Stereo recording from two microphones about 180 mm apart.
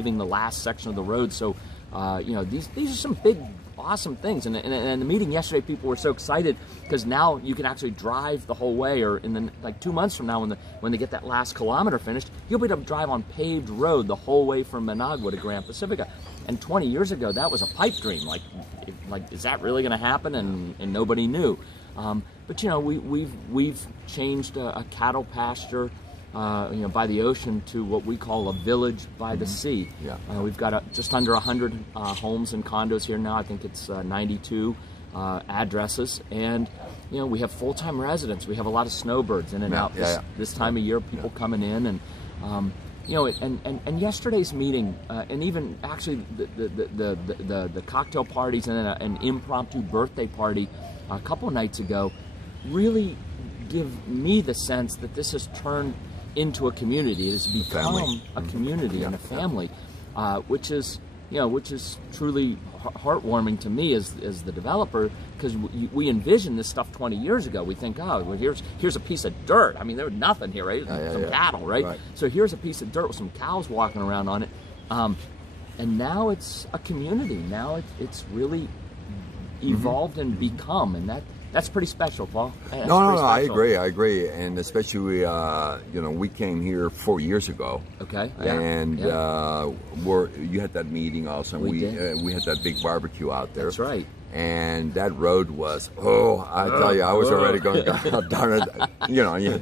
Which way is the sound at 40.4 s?
20° left (ahead or behind).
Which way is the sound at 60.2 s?
25° left (ahead or behind).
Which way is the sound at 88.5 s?
15° right (ahead or behind).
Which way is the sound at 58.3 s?
20° left (ahead or behind).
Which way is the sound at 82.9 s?
15° right (ahead or behind).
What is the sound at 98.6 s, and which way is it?
Speech, 25° left (ahead or behind).